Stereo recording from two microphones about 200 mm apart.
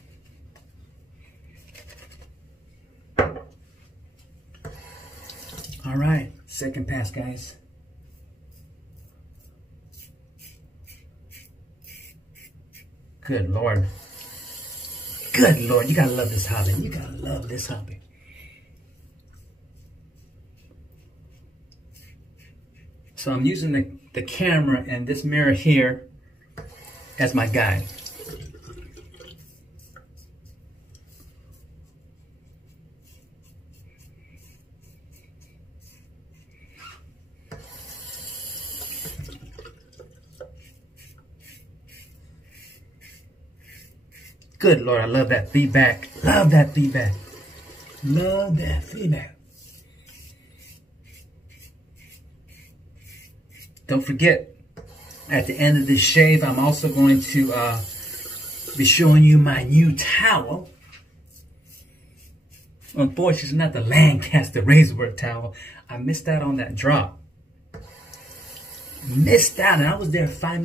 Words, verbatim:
All right, second pass, guys. Good Lord. Good Lord, you gotta love this hobby. You gotta love this hobby. So I'm using the, the camera and this mirror here as my guide. Good Lord, I love that feedback. Love that feedback. Love that feedback. Don't forget, at the end of this shave, I'm also going to uh, be showing you my new towel. Unfortunately, it's not the Lancaster Razorwork towel. I missed out on that drop. Missed out, and I was there five minutes.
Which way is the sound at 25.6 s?
Centre (ahead or behind).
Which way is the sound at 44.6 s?
10° left (ahead or behind).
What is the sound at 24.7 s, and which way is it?
Speech, 10° left (ahead or behind).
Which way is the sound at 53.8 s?
10° left (ahead or behind).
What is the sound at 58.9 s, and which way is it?
Speech, 10° left (ahead or behind).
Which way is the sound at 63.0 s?
5° left (ahead or behind).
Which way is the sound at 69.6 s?
10° left (ahead or behind).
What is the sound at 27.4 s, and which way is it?
Speech, 5° left (ahead or behind).